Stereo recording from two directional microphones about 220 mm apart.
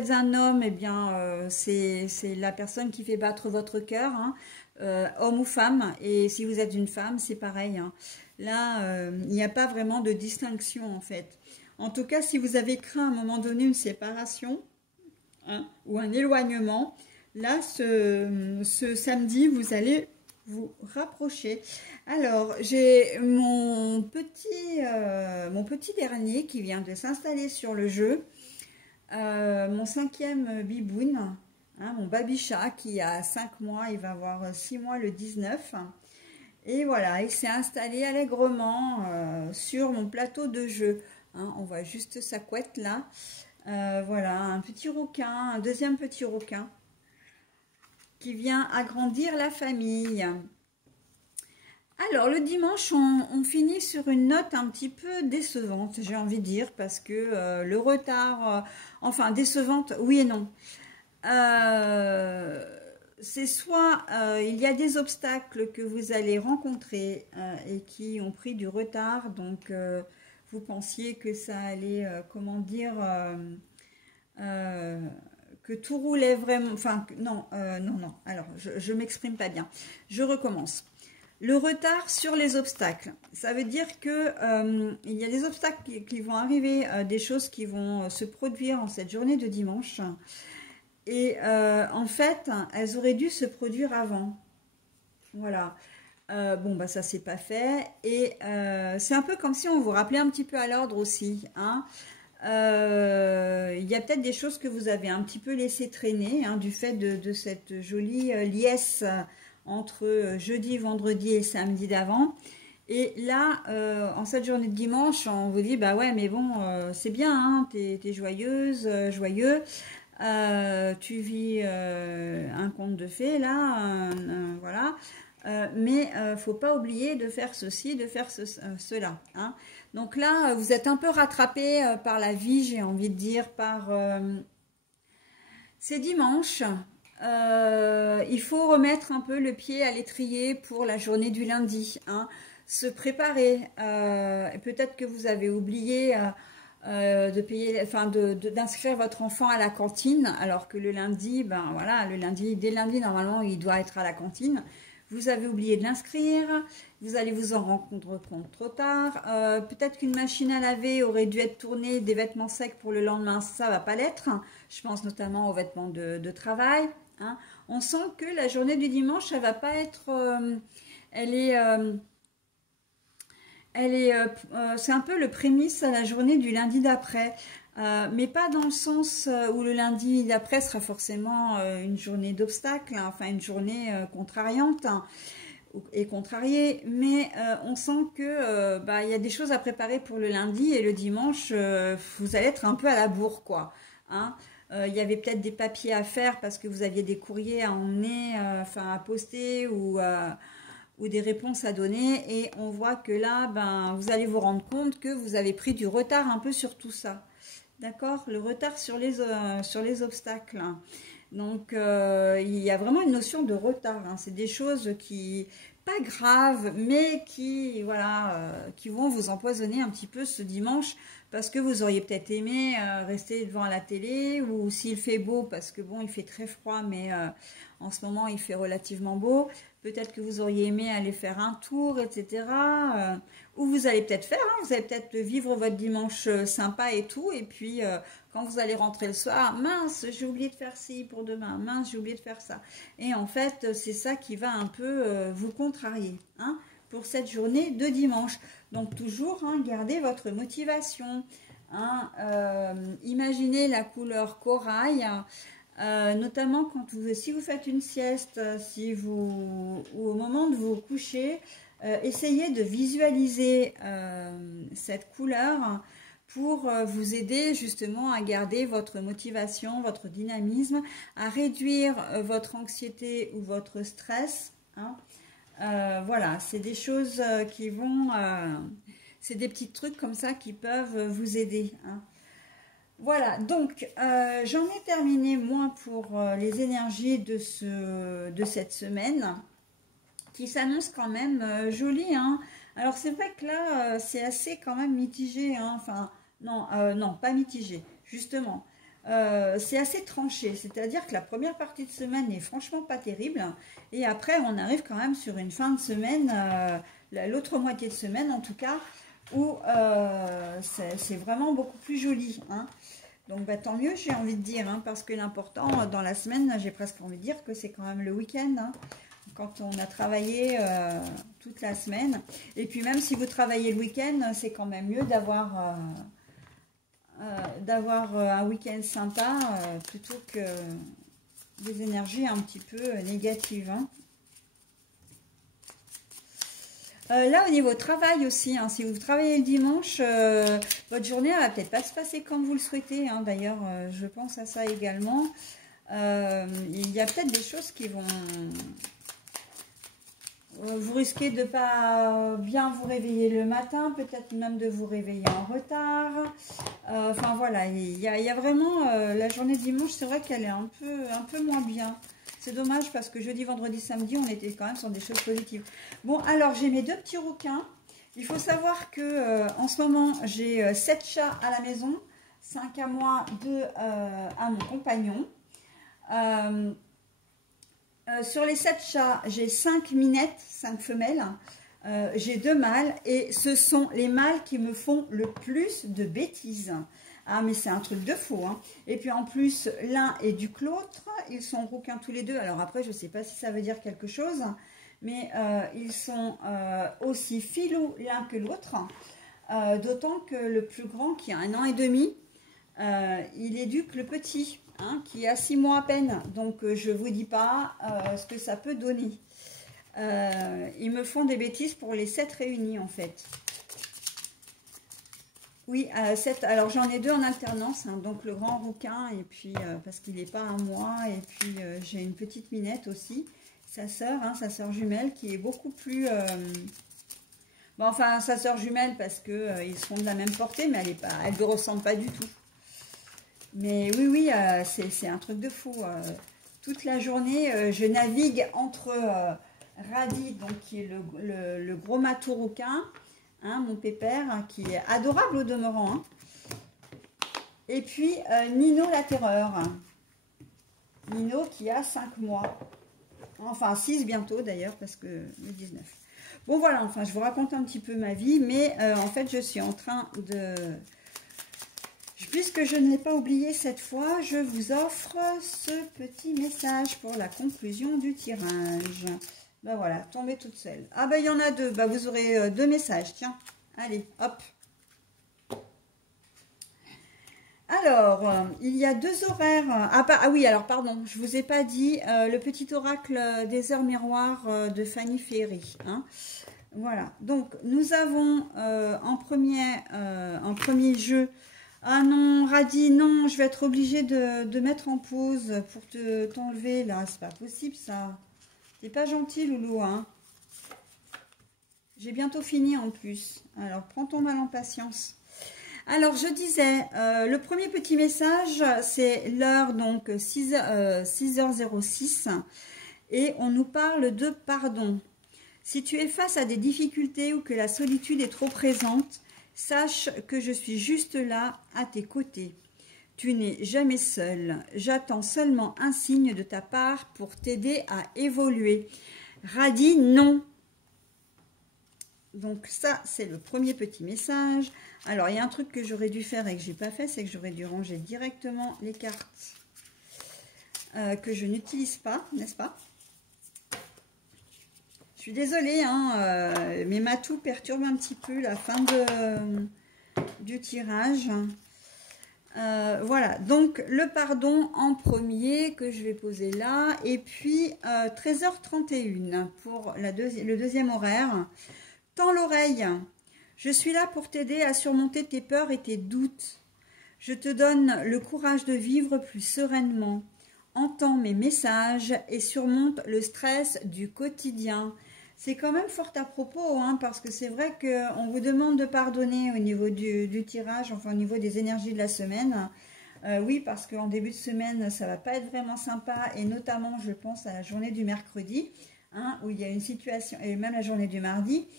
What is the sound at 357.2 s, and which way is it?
Speech, 45° left (ahead or behind).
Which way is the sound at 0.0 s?
45° left (ahead or behind).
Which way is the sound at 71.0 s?
45° left (ahead or behind).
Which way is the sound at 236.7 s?
45° left (ahead or behind).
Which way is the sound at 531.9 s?
45° left (ahead or behind).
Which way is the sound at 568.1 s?
45° left (ahead or behind).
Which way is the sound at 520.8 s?
45° left (ahead or behind).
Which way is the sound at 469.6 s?
45° left (ahead or behind).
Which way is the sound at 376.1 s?
40° left (ahead or behind).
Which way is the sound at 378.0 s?
45° left (ahead or behind).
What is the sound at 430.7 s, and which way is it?
A woman's voice, 45° left (ahead or behind).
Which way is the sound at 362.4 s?
45° left (ahead or behind).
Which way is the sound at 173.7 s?
50° left (ahead or behind).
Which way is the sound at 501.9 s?
45° left (ahead or behind).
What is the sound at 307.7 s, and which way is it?
Speech, 50° left (ahead or behind).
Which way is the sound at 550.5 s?
45° left (ahead or behind).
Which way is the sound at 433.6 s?
45° left (ahead or behind).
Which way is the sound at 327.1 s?
45° left (ahead or behind).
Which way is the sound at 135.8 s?
50° left (ahead or behind).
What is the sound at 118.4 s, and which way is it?
A woman's voice, 45° left (ahead or behind).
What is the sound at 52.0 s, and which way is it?
A woman's voice, 45° left (ahead or behind).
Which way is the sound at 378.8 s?
45° left (ahead or behind).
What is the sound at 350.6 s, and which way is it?
Speech, 45° left (ahead or behind).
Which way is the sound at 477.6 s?
45° left (ahead or behind).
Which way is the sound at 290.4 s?
45° left (ahead or behind).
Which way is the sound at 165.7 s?
45° left (ahead or behind).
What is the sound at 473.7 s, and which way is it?
A woman's voice, 45° left (ahead or behind).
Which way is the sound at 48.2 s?
50° left (ahead or behind).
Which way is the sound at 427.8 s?
45° left (ahead or behind).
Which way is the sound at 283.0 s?
45° left (ahead or behind).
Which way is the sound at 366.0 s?
45° left (ahead or behind).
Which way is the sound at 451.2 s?
35° left (ahead or behind).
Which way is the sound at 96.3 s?
45° left (ahead or behind).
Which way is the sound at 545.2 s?
45° left (ahead or behind).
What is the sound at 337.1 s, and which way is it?
Speech, 45° left (ahead or behind).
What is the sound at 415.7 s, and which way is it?
Speech, 45° left (ahead or behind).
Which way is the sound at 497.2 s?
45° left (ahead or behind).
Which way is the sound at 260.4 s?
45° left (ahead or behind).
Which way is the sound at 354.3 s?
45° left (ahead or behind).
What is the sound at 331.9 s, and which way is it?
Speech, 45° left (ahead or behind).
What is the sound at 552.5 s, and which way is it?
Speech, 45° left (ahead or behind).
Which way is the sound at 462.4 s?
40° left (ahead or behind).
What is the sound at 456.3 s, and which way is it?
Speech, 45° left (ahead or behind).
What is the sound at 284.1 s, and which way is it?
A woman's voice, 45° left (ahead or behind).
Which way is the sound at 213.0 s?
45° left (ahead or behind).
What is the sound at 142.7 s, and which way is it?
Speech, 50° left (ahead or behind).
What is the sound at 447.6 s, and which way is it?
Speech, 45° left (ahead or behind).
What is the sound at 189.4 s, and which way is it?
Speech, 50° left (ahead or behind).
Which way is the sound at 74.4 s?
45° left (ahead or behind).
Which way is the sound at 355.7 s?
40° left (ahead or behind).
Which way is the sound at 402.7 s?
50° left (ahead or behind).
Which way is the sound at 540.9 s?
45° left (ahead or behind).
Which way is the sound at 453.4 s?
35° left (ahead or behind).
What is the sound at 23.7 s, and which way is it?
A woman's voice, 40° left (ahead or behind).